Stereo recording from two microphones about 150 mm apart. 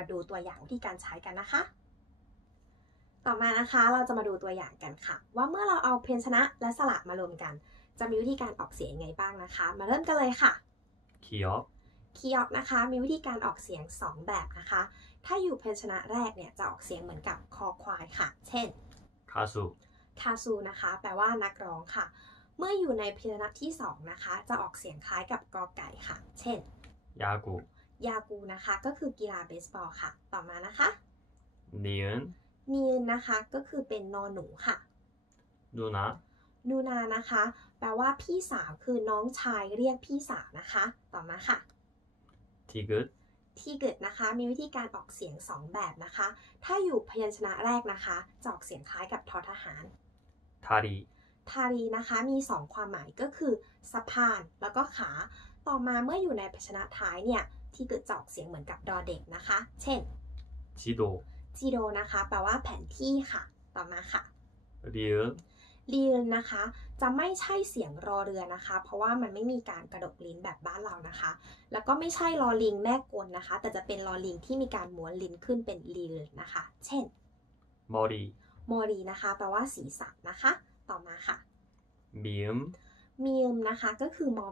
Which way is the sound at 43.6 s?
30° right (ahead or behind).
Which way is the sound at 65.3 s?
30° right (ahead or behind).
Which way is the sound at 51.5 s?
30° right (ahead or behind).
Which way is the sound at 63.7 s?
30° right (ahead or behind).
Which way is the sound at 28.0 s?
35° right (ahead or behind).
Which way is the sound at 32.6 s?
35° right (ahead or behind).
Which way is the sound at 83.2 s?
35° right (ahead or behind).